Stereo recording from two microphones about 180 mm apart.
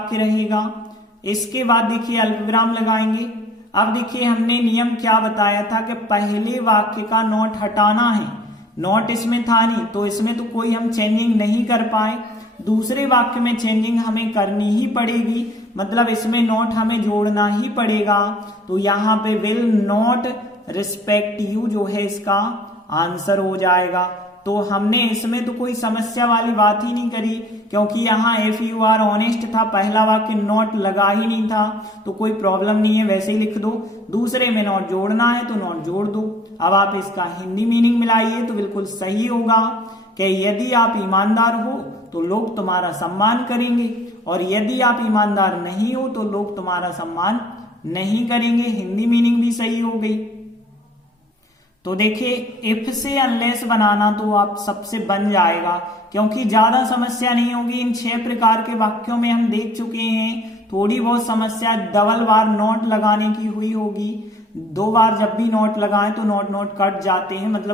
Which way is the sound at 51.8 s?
20° left (ahead or behind).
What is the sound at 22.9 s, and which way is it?
A man's voice, 20° left (ahead or behind).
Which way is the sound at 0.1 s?
20° left (ahead or behind).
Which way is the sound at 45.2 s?
20° left (ahead or behind).